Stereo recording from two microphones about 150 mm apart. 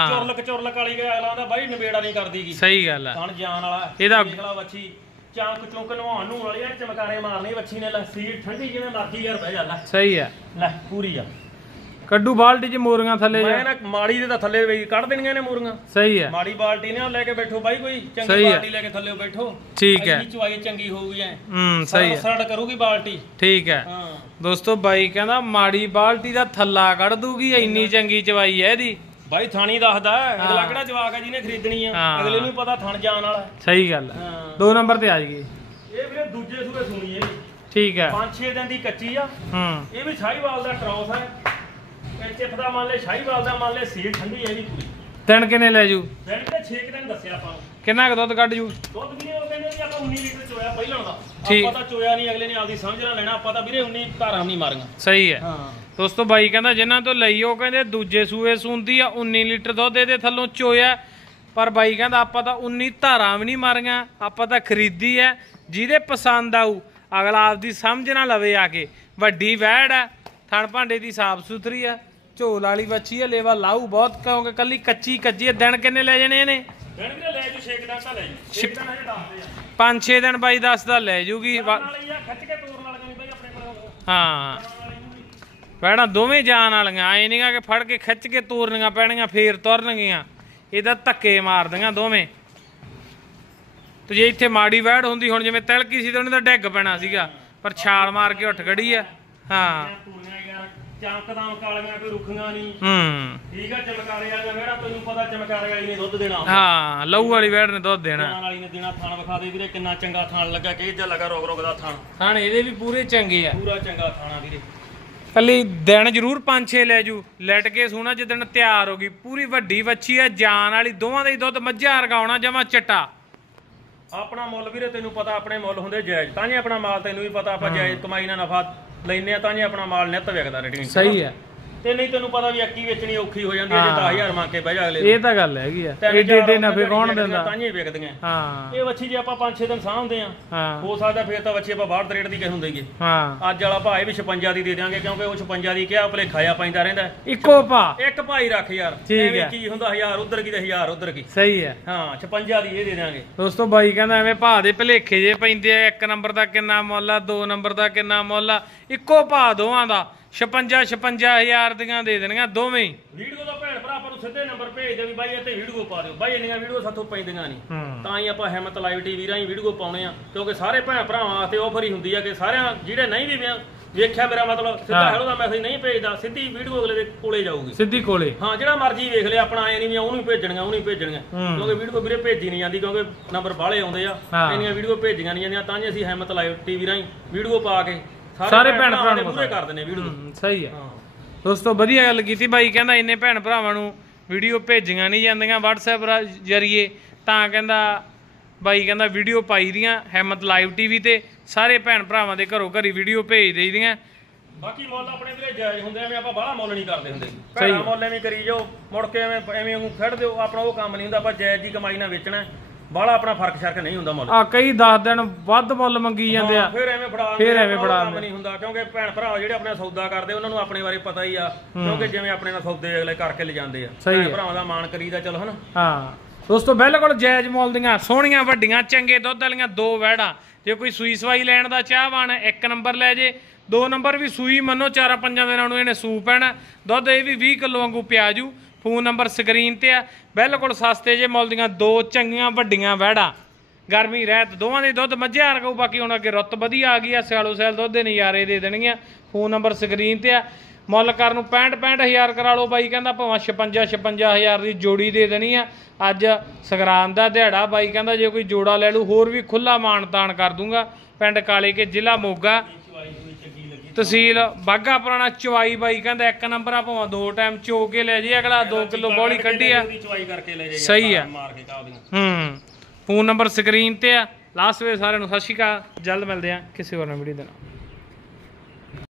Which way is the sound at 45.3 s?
15° left (ahead or behind).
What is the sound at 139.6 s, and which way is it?
Speech, 5° right (ahead or behind).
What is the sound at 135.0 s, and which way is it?
A man's voice, 15° left (ahead or behind).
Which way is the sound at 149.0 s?
15° left (ahead or behind).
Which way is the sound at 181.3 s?
15° left (ahead or behind).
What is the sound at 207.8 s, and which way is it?
A man's voice, 15° right (ahead or behind).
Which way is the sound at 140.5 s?
15° left (ahead or behind).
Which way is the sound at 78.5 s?
10° left (ahead or behind).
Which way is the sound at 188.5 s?
10° left (ahead or behind).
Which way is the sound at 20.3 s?
5° right (ahead or behind).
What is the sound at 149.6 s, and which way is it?
Speech, 5° right (ahead or behind).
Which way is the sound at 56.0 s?
10° right (ahead or behind).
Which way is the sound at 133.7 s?
15° left (ahead or behind).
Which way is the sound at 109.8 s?
90° right.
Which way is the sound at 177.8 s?
10° left (ahead or behind).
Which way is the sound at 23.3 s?
10° left (ahead or behind).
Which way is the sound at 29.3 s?
80° right.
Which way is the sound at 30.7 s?
Centre (ahead or behind).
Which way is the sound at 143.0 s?
15° left (ahead or behind).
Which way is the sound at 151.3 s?
20° left (ahead or behind).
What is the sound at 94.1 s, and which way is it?
Speech, 5° left (ahead or behind).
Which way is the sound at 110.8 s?
20° right (ahead or behind).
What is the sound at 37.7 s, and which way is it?
Speech, 10° left (ahead or behind).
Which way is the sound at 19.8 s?
10° left (ahead or behind).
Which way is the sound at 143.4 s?
5° right (ahead or behind).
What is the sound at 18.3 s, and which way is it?
Speech, 15° left (ahead or behind).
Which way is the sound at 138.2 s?
20° left (ahead or behind).